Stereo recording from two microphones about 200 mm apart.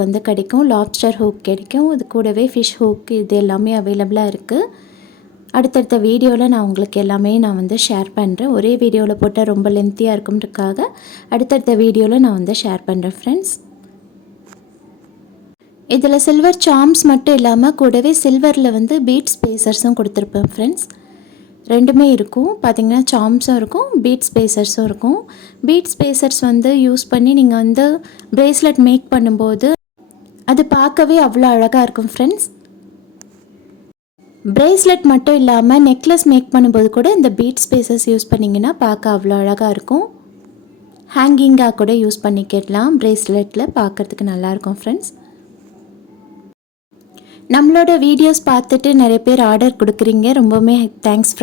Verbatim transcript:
வந்து கிடைக்கும். Lobster hook கிடைக்கும். அது கூடவே ஃபிஷ் ஹூக் இது எல்லாமே அவைலபிளாக இருக்குது. அடுத்தடுத்த வீடியோவில் நான் உங்களுக்கு எல்லாமே நான் வந்து ஷேர் பண்ணுறேன். ஒரே வீடியோவில் போட்டால் ரொம்ப லென்த்தியாக இருக்கும்ன்றக்காக அடுத்தடுத்த வீடியோவில் நான் வந்து ஷேர் பண்ணுறேன் ஃப்ரெண்ட்ஸ். இதில் சில்வர் சார்ம்ஸ் மட்டும் இல்லாமல் கூடவே சில்வரில் வந்து பீட் ஸ்பேசர்ஸும் கொடுத்துருப்பேன் ஃப்ரெண்ட்ஸ். ரெண்டுமே இருக்கும். பார்த்திங்கன்னா சார்ம்ஸும் இருக்கும், பீட் ஸ்பேசர்ஸும் இருக்கும். பீட் ஸ்பேசர்ஸ் வந்து யூஸ் பண்ணி நீங்கள் வந்து ப்ரேஸ்லெட் மேக் பண்ணும்போது அது பார்க்கவே அவ்வளோ அழகாக இருக்கும் ஃப்ரெண்ட்ஸ். ப்ரேஸ்லெட் மட்டும் இல்லாமல் நெக்லஸ் மேக் பண்ணும்போது கூட இந்த பீட் ஸ்பேசஸ் யூஸ் பண்ணிங்கன்னா பார்க்க அவ்வளோ அழகாக இருக்கும். ஹேங்கிங்காக கூட யூஸ் பண்ணிக்கலாம். ப்ரேஸ்லெட்டில் பார்க்குறதுக்கு நல்லாயிருக்கும் ஃப்ரெண்ட்ஸ். நம்மளோட வீடியோஸ் பார்த்துட்டு நிறைய பேர் ஆர்டர் கொடுக்குறீங்க. ரொம்பவுமே தேங்க்ஸ்.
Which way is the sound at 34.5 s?
60° left (ahead or behind).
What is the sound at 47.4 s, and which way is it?
A woman's voice, 55° left (ahead or behind).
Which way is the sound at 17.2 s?
55° left (ahead or behind).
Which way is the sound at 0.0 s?
55° left (ahead or behind).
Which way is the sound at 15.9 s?
55° left (ahead or behind).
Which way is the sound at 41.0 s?
60° left (ahead or behind).